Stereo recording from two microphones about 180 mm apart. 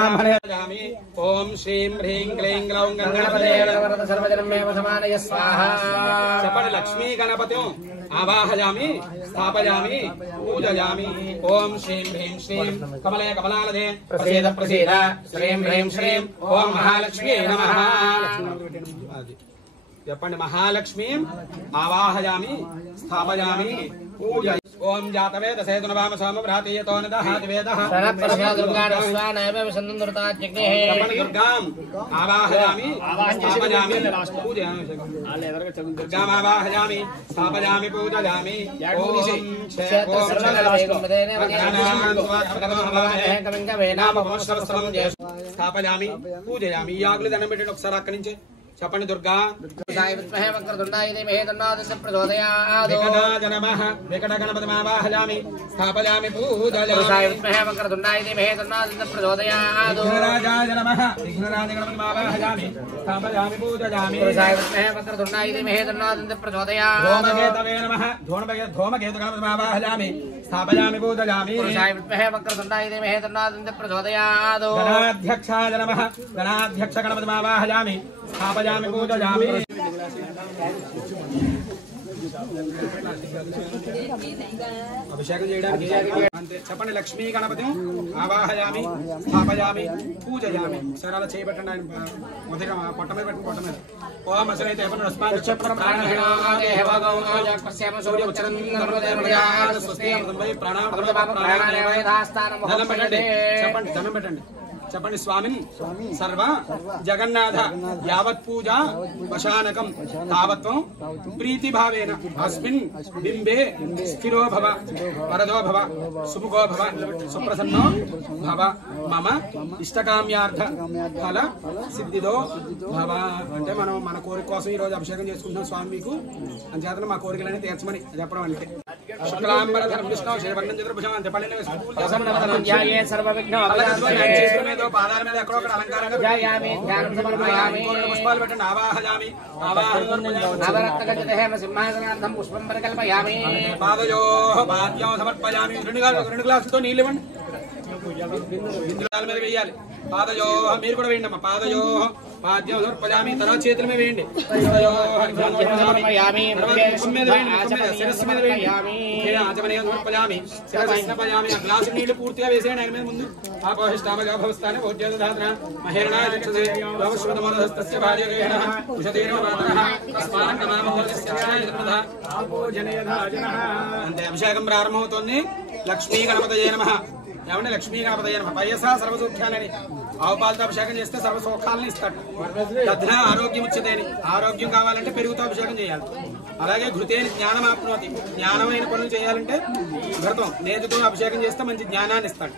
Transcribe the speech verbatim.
ओम श्रीं ह्रीं क्लीं ग्लौं गणपते नमः सर्वजनमेव समानय स्वाहा चपल लक्ष्मी गणपतिं आवाहयामि स्थापयामि पूजयामि ओम श्रीं ह्रीं श्रीं कमले कमलालदे प्रसीद प्रसीद श्रीं ह्रीं श्रीं ओम महालक्ष्मी नमः చెప్పండి महालक्ष्मी आवाहयामि स्थापयामि पूजयामि ओम जातवेद सेतुनवाम सोम भ्रातीयतो नदहाति वेदः शरत्प्रभा दुर्गाणस्वानैव विसन्दुरताज्ञेः చెప్పండి दुर्गां आवाहयामि स्थापयामि पूजयामि दुर्गां आवाहयामि स्थापयामि पूजयामि ओम स्थापयामि पूजयामि యాగులు దండం పెట్టండి ఒకసారి అక్కడి నుంచి చెప్పండి దుర్గా సాయివిద్మహే వక్రతుండాయ ధీమహి తన్నో ప్రచోదయాత్ వికటాజనమః వికట గణపతిమావాహయామి స్థాపయామి పూజయామి సాయివిద్మహే వక్రతుండాయ ధీమహి తన్నో ప్రచోదయాత్ విఘ్నరాజాయ విఘ్నరాజ గణపతిమావాహయామి స్థాపయామి పూజయామి సాయివిద్మహే వక్రతుండాయ ధీమహి తన్నో ప్రచోదయాత్ ధూమకేతవే నమః ధూమకే ధూమకేతు గణపతిమావాహయామి స్థాపయామి పూజయామి సాయివిద్మహే వక్రతుండాయ ధీమహి తన్నో ప్రచోదయాత్ గణాధ్యక్షాయ నమః గణాధ్యక్ష గణపతిమావాహయామి स्थापयामि पूजयामि अभिषेकं చేయడానికి చెప్పండి లక్ష్మీ గణపతి ఆవాహయామి స్థాపయామి పూజయామి సరళ చేయబెట్టండి ఆయన మొదట పొట్టమే పెట్టండి పొట్టమే ఓం అసలైతే ఎవరు రస్మాన్ చక్ర ప్రాణహేనాదే హేవగౌ యాక్పస్యామ సూర్య ఉచ్చరంగమదేవయాన స్వస్తి ప్రాణామ ప్రాణానేవైదాస్థానం ధనం పెట్టండి చెప్పండి ధనం పెట్టండి చెప్పండి స్వామిని సర్వ జగన్నాథ యావత్ పూజా వశానకం తావత్వం ప్రీతి భావేన అస్మిన్ బింబే స్థిరో భవ వరదో భవ సుముఖో భవ సుప్రసన్నో భవ మమ ఇష్టకామ్యార్థ ఫల సిద్ధిదో భవ అంటే మనం మన కోరిక కోసం ఈ రోజు అభిషేకం చేసుకుంటున్నాం స్వామి మీకు అంచేతన మా కోరికలన్నీ తీర్చమని చెప్పడం అంటే శుక్లాంబరధరం విష్ణు శ్రీవర్ణం చతుర్భుజం అని చెప్పండి పాదాల మీద ఎక్కడో అక్కడ అలంకారంగా పుష్పాలు పెట్టండి ఆవాహయామి సింహాసనార్థం పుష్పం పరికల్పయామి పాదయో పాద్యం సమర్పయామి రెండు రెండు గ్లాసులతో నీళ్ళు ఇవ్వండి బిందుల మీద వేయాలి పాదయో మీరు కూడా వేయండి అమ్మా పాదయో పాద్యం సమర్పయామి తర్వాత చేతుల మీద వేయండి శిరస్సు మీద వేయండి ఆచమనీయం సమర్పయామి శిరస్పయామి ఆ గ్లాసు నీళ్లు పూర్తిగా వేసేయండి ఆయన మీద ముందు ఆపోహిష్టామగాభవస్థానే భోజ్యోధాత్ర మహేరణాయ చక్షుషే లోమశ్వతమోదహస్తస్య భార్యగేహః ఉషతీర్మమాతరః తస్మాత్ నమామోదస్యాయ ధర్మః ఆపోజనయధాజనః అంటే అభిషేకం ప్రారంభమవుతోంది లక్ష్మీ గణపతయే నమః ఏమంటే లక్ష్మీ గణపతయే నమః పయసా సర్వసౌఖ్యాలని ఆవు పాలతో అభిషేకం చేస్తే సర్వ సౌఖ్యాలని ఇస్తాడు దధ్న ఆరోగ్యం ఉచ్యతేని ఆరోగ్యం కావాలంటే పెరుగుతో అభిషేకం చేయాలి అలాగే ఘృతేని జ్ఞానం ఆప్నోతి జ్ఞానమైన పనులు చేయాలంటే ఘృతం నేతితో అభిషేకం చేస్తే మంచి జ్ఞానాన్ని ఇస్తాడు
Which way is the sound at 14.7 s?
10° left (ahead or behind).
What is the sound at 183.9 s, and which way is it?
A man's voice, 35° right (ahead or behind).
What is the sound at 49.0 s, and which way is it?
A man's voice, 35° left (ahead or behind).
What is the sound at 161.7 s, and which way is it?
A man's voice, 40° right (ahead or behind).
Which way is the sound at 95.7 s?
35° right (ahead or behind).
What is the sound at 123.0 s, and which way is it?
A man's voice, 30° right (ahead or behind).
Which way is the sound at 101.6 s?
20° right (ahead or behind).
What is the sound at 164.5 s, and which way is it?
A man's voice, 40° right (ahead or behind).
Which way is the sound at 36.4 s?
35° left (ahead or behind).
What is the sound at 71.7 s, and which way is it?
Speech, 5° right (ahead or behind).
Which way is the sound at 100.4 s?
35° right (ahead or behind).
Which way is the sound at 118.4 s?
30° right (ahead or behind).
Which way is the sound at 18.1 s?
10° left (ahead or behind).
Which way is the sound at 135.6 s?
35° right (ahead or behind).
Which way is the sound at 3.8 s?
15° left (ahead or behind).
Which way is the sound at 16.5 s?
30° left (ahead or behind).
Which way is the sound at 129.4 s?
25° right (ahead or behind).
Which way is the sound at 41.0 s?
15° left (ahead or behind).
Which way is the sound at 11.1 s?
55° left (ahead or behind).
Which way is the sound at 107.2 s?
30° right (ahead or behind).